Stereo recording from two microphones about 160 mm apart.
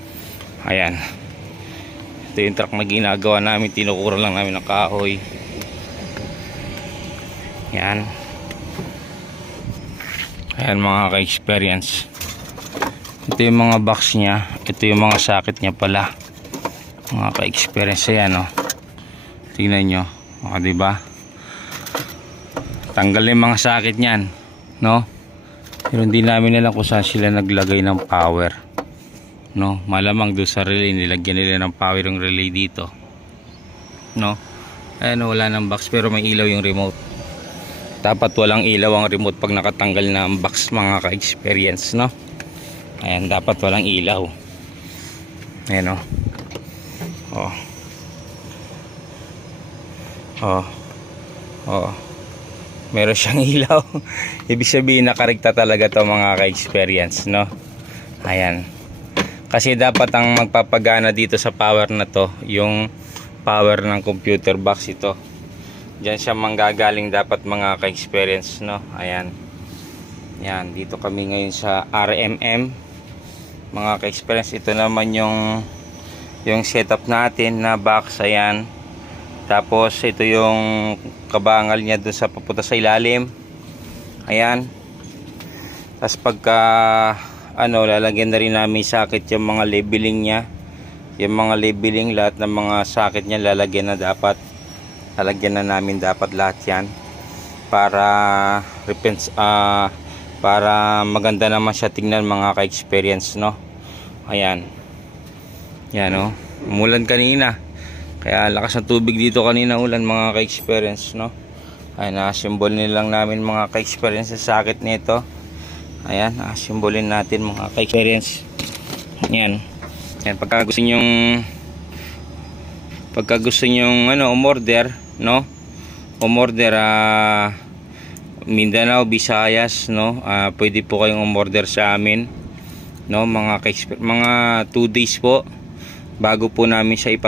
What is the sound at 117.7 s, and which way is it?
Speech, 50° left (ahead or behind).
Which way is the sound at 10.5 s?
30° left (ahead or behind).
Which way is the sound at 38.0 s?
20° left (ahead or behind).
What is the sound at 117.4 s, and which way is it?
Speech, 25° left (ahead or behind).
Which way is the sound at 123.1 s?
5° left (ahead or behind).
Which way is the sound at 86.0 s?
15° left (ahead or behind).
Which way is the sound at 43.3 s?
35° left (ahead or behind).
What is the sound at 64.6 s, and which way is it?
Speech, 10° left (ahead or behind).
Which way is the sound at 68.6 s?
5° left (ahead or behind).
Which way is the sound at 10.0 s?
20° left (ahead or behind).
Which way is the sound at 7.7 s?
15° left (ahead or behind).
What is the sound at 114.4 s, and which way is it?
Speech, 20° left (ahead or behind).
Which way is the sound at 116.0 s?
10° left (ahead or behind).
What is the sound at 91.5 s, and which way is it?
Speech, 15° left (ahead or behind).